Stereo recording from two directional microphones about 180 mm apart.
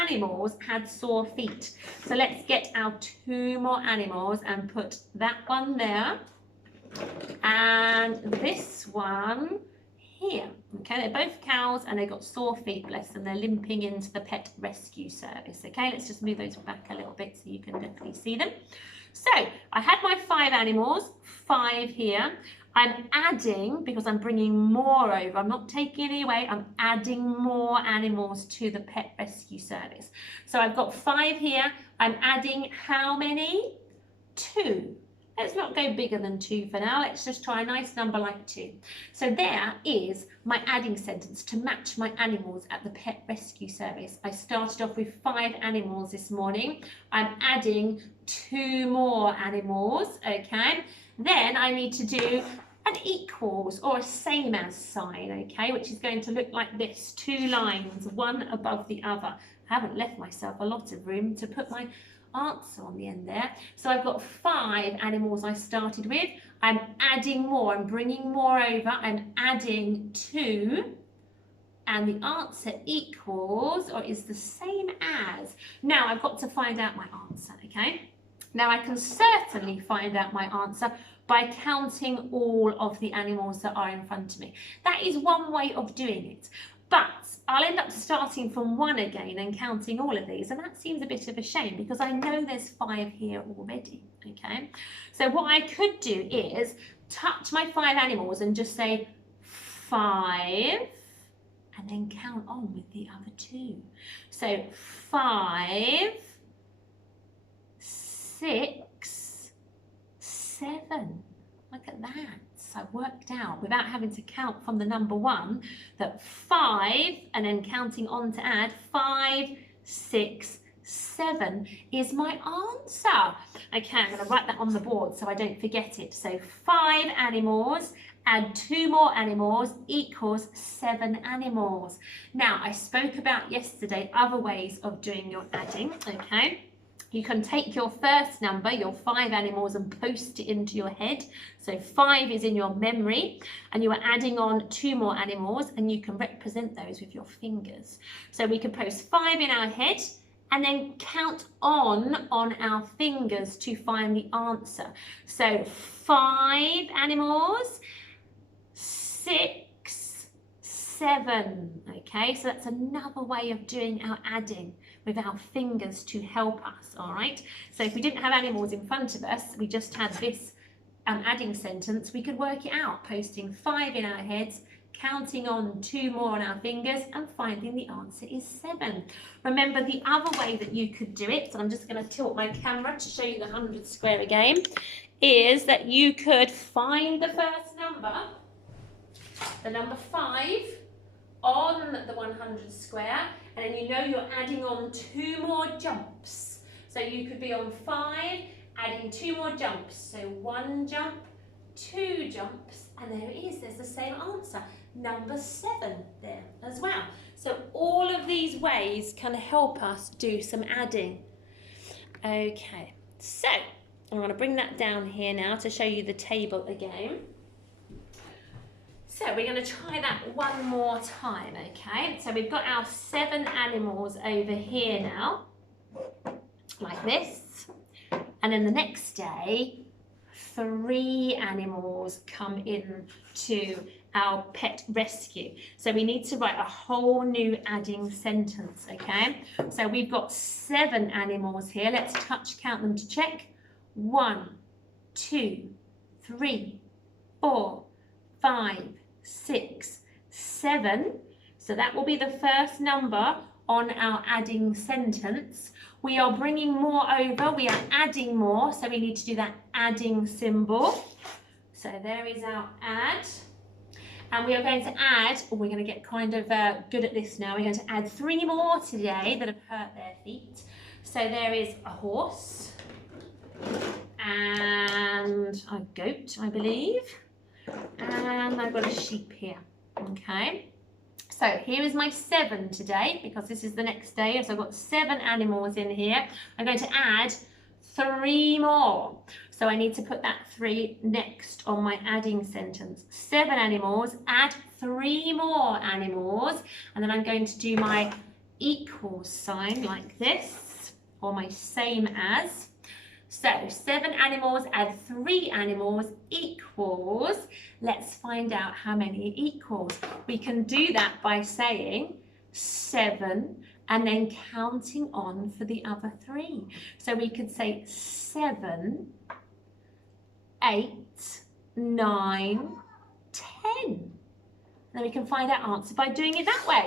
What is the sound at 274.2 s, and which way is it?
Music, centre (ahead or behind).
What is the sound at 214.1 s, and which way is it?
A woman's voice, 35° left (ahead or behind).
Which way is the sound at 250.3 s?
Centre (ahead or behind).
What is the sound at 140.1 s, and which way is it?
A woman's voice, 5° right (ahead or behind).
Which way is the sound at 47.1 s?
5° right (ahead or behind).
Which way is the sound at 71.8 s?
5° right (ahead or behind).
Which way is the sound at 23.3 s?
5° right (ahead or behind).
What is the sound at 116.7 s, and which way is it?
A woman's voice, 5° right (ahead or behind).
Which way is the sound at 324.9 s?
5° right (ahead or behind).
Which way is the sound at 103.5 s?
5° right (ahead or behind).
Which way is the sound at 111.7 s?
5° right (ahead or behind).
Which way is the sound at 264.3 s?
5° right (ahead or behind).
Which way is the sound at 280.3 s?
Centre (ahead or behind).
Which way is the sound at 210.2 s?
45° left (ahead or behind).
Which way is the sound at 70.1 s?
10° right (ahead or behind).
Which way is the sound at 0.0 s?
5° right (ahead or behind).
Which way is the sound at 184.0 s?
35° left (ahead or behind).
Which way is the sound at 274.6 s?
Centre (ahead or behind).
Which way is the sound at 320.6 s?
Centre (ahead or behind).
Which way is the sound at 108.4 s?
5° right (ahead or behind).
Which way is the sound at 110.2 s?
5° right (ahead or behind).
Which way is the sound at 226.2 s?
Centre (ahead or behind).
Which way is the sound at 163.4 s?
5° right (ahead or behind).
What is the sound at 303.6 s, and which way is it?
A woman's voice, 5° right (ahead or behind).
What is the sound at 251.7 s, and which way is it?
A woman's voice, 5° right (ahead or behind).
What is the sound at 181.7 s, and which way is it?
A woman's voice, 10° left (ahead or behind).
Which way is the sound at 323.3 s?
Centre (ahead or behind).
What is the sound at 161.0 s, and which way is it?
A woman's voice, 5° right (ahead or behind).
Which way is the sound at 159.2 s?
5° right (ahead or behind).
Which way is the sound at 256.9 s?
5° right (ahead or behind).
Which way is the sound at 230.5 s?
Centre (ahead or behind).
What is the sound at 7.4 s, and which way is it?
A woman's voice, 5° right (ahead or behind).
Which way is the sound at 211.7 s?
35° left (ahead or behind).